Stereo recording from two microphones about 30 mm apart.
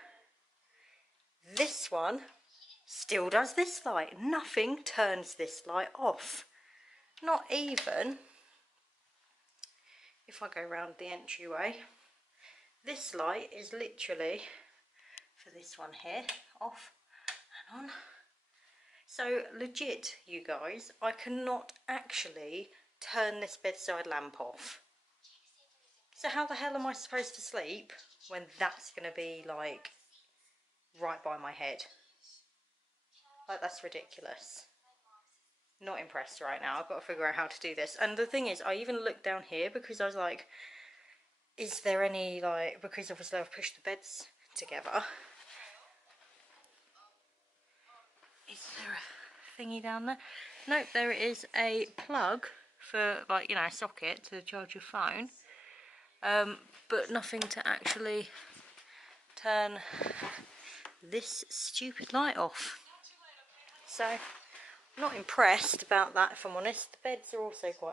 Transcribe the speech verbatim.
This one still does this light. Nothing turns this light off. Not even if I go round the entryway. This light is literally, for this one here, off and on. So legit, you guys, I cannot actually turn this bedside lamp off. So how the hell am I supposed to sleep when that's going to be like right by my head? Like, that's ridiculous. Not impressed right now. I've got to figure out how to do this. And the thing is, I even looked down here because I was like, is there any, like, because obviously I've pushed the beds together. Is there a thingy down there? Nope, there is a plug for, like, you know, a socket to charge your phone. Um, but nothing to actually turn this stupid light off. So, I'm not impressed about that, if I'm honest. The beds are also quite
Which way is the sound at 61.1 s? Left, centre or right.
Centre.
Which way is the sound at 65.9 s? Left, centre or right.
Right.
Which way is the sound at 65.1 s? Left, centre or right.
Centre.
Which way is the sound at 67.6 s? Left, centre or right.
Right.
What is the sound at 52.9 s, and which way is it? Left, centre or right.
Speech, centre.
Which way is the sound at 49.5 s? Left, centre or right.
Right.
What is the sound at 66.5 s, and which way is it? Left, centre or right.
Speech, right.